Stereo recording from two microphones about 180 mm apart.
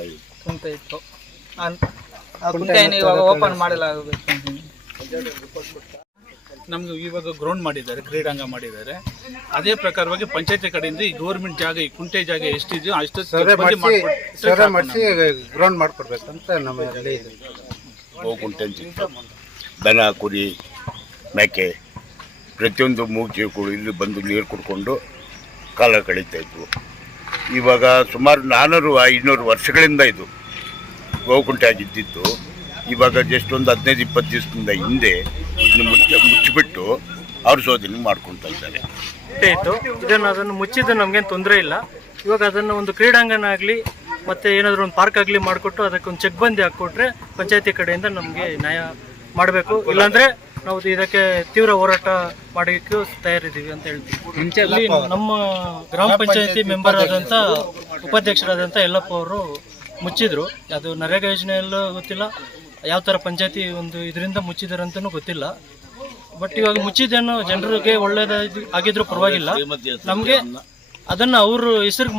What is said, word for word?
ಕುಂಟ ಇತ್ತು ಆ ಕುಂಟೆಯನ್ನು ಇವಾಗ ಓಪನ್ ಮಾಡಲಾಗಬೇಕು. ನಮ್ಗೆ ಇವಾಗ ಗ್ರೌಂಡ್ ಮಾಡಿದ್ದಾರೆ, ಕ್ರೀಡಾಂಗ ಮಾಡಿದ್ದಾರೆ. ಅದೇ ಪ್ರಕಾರವಾಗಿ ಪಂಚಾಯತಿ ಕಡೆಯಿಂದ ಈ ಗೌರ್ಮೆಂಟ್ ಜಾಗ ಈ ಕುಂಟೆ ಜಾಗ ಎಷ್ಟಿದೆಯೋ ಅಷ್ಟು ಗ್ರೌಂಡ್ ಮಾಡ್ಕೊಡ್ಬೇಕಂತ ನಮ್ಮಲ್ಲಿ ಕುಂಟೆ ದನ ಕುರಿ ಮೇಕೆ ಪ್ರತಿಯೊಂದು ಮೂಗಿಗಳು ಇಲ್ಲಿ ಬಂದು ನೀರು ಕುಡ್ಕೊಂಡು ಕಾಲ ಕಳೀತಾ ಇದ್ವು. ಇವಾಗ ಸುಮಾರು ನಾನ್ನೂರು ಐನೂರು ವರ್ಷಗಳಿಂದ ಇದು ಗೋಕುಂಟೆ ಆಗಿದ್ದಿತ್ತು. ಇವಾಗ ಜಸ್ಟ್ ಒಂದು ಹದಿನೈದು ಇಪ್ಪತ್ತು ದಿವಸದಿಂದ ಹಿಂದೆ ಇದನ್ನು ಮುಚ್ಚ ಮುಚ್ಚಿಬಿಟ್ಟು ಅವ್ರ ಶೋಧನೆ ಮಾಡ್ಕೊಳ್ತಾ ಇದ್ದಾರೆ. ಇತ್ತು ಇದನ್ನು ಅದನ್ನು ಮುಚ್ಚಿದ್ದು ನಮಗೇನು ತೊಂದರೆ ಇಲ್ಲ. ಇವಾಗ ಅದನ್ನು ಒಂದು ಕ್ರೀಡಾಂಗಣ ಆಗಲಿ ಮತ್ತು ಏನಾದರೂ ಒಂದು ಪಾರ್ಕ್ ಆಗಲಿ ಮಾಡಿಕೊಟ್ಟು ಅದಕ್ಕೊಂದು ಚೆಕ್ ಬಂದಿ ಹಾಕ್ಕೊಟ್ರೆ ಪಂಚಾಯತಿ ಕಡೆಯಿಂದ ನಮಗೆ ನ್ಯಾಯ ಮಾಡಬೇಕು. ಇಲ್ಲಾಂದರೆ ನಾವು ಇದಕ್ಕೆ ತೀವ್ರ ಹೋರಾಟ ಮಾಡೋಕ್ಕೆ ತಯಾರಿದ್ದೀವಿ ಅಂತ ಹೇಳ್ತೀವಿ. ಅಲ್ಲಿ ನಮ್ಮ ಗ್ರಾಮ ಪಂಚಾಯತಿ ಮೆಂಬರ್ ಆದಂಥ ಉಪಾಧ್ಯಕ್ಷರಾದಂಥ ಯಲ್ಲಪ್ಪ ಅವರು ಮುಚ್ಚಿದ್ರು. ಅದು ನರೇಗಾ ಯೋಜನೆಯಲ್ಲೂ ಗೊತ್ತಿಲ್ಲ, ಯಾವ ಥರ ಪಂಚಾಯತಿ ಒಂದು ಇದರಿಂದ ಮುಚ್ಚಿದ್ದಾರೆ ಅಂತಲೂ ಗೊತ್ತಿಲ್ಲ. ಬಟ್ ಇವಾಗ ಮುಚ್ಚಿದ್ದೇನು ಜನರಿಗೆ ಒಳ್ಳೇದಾಗಿ ಆಗಿದ್ರೂ ಪರವಾಗಿಲ್ಲ. ನಮಗೆ ಅದನ್ನು ಅವರು ಹೆಸರಿಗೆ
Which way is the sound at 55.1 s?
5° left (ahead or behind).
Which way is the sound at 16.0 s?
20° right (ahead or behind).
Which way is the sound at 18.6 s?
35° right (ahead or behind).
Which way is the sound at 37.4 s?
Centre (ahead or behind).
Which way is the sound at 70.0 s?
5° left (ahead or behind).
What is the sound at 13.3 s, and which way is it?
Speech, 30° right (ahead or behind).